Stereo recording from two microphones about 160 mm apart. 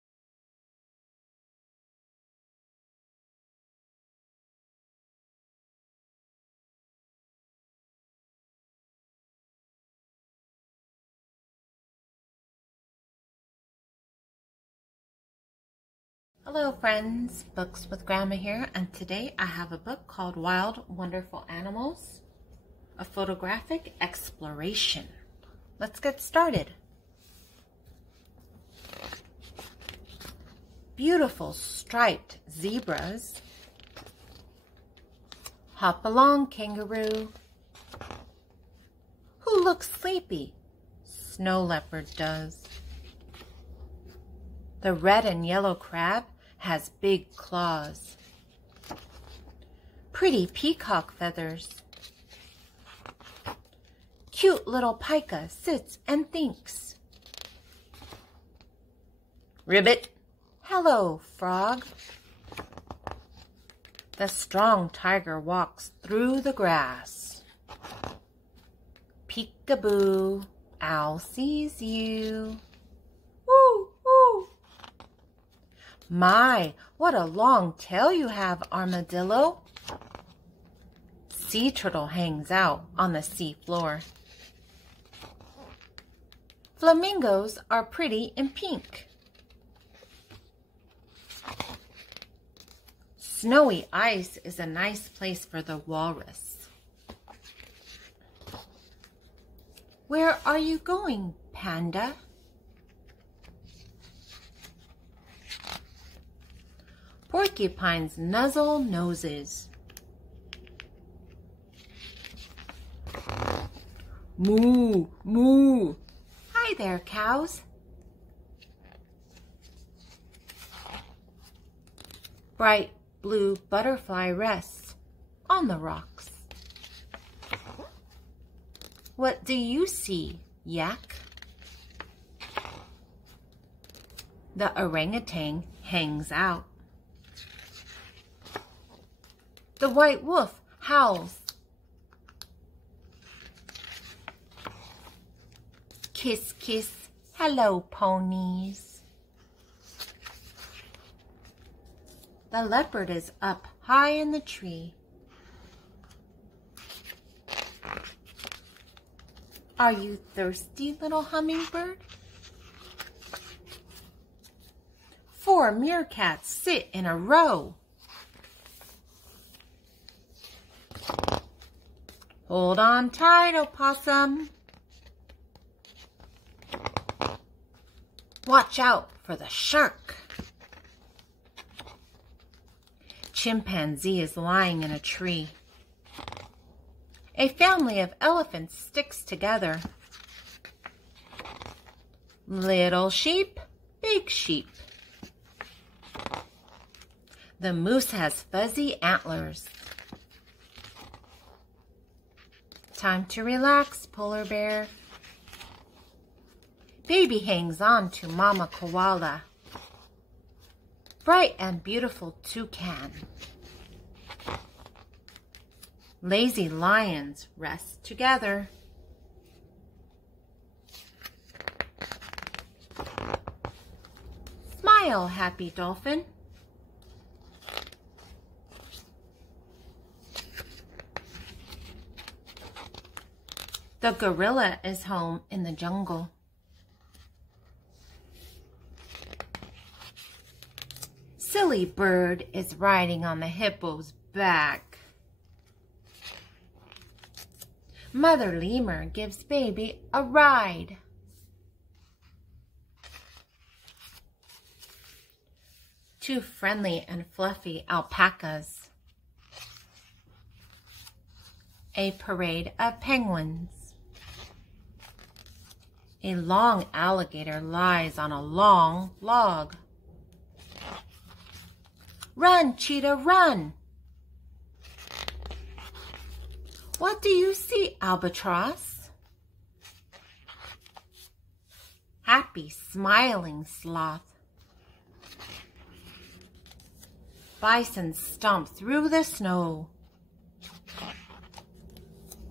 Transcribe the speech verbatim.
Hello friends, Books with Grandma here, and today I have a book called Wild Wonderful Animals, a photographic exploration. Let's get started. Beautiful striped zebras. Hop along, kangaroo. Who looks sleepy? Snow leopard does. The red and yellow crab has big claws. Pretty peacock feathers. Cute little pika sits and thinks. Ribbit, hello, frog. The strong tiger walks through the grass. Peekaboo, owl sees you. Woo, woo. My, what a long tail you have, armadillo. Sea turtle hangs out on the sea floor. Flamingos are pretty in pink. Snowy ice is a nice place for the walrus. Where are you going, panda? Porcupines nuzzle noses. Moo, moo. Hi there, cows. Bright blue butterfly rests on the rocks. What do you see, yak? The orangutan hangs out. The white wolf howls. Kiss, kiss, hello, ponies. The leopard is up high in the tree. Are you thirsty, little hummingbird? Four meerkats sit in a row. Hold on tight, opossum. Watch out for the shark. Chimpanzee is lying in a tree. A family of elephants sticks together. Little sheep, big sheep. The moose has fuzzy antlers. Time to relax, polar bear. Baby hangs on to mama koala. Bright and beautiful toucan. Lazy lions rest together. Smile, happy dolphin. The gorilla is home in the jungle. Silly bird is riding on the hippo's back. Mother lemur gives baby a ride. Two friendly and fluffy alpacas. A parade of penguins. A long alligator lies on a long log. Run, cheetah, run! What do you see, albatross? Happy, smiling sloth. Bison stomp through the snow.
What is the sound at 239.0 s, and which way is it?
Tearing, 20° right (ahead or behind).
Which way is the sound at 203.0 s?
Centre (ahead or behind).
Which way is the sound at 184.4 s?
15° left (ahead or behind).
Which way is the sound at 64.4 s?
15° left (ahead or behind).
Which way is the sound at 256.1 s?
5° left (ahead or behind).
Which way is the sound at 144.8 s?
20° left (ahead or behind).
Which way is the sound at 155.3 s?
Centre (ahead or behind).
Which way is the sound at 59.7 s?
10° left (ahead or behind).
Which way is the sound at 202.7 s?
15° left (ahead or behind).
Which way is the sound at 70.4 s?
5° left (ahead or behind).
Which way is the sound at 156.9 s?
20° right (ahead or behind).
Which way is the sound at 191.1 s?
5° left (ahead or behind).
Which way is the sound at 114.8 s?
5° left (ahead or behind).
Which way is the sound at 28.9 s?
20° right (ahead or behind).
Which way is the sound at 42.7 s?
20° right (ahead or behind).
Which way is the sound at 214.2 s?
5° left (ahead or behind).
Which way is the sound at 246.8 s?
15° left (ahead or behind).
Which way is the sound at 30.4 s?
15° left (ahead or behind).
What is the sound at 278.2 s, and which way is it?
A woman's voice, centre (ahead or behind).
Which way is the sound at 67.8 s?
20° left (ahead or behind).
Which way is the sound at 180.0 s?
Centre (ahead or behind).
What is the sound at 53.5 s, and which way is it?
Dog, 10° left (ahead or behind).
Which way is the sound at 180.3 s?
20° right (ahead or behind).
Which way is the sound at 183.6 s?
5° left (ahead or behind).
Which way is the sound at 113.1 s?
20° left (ahead or behind).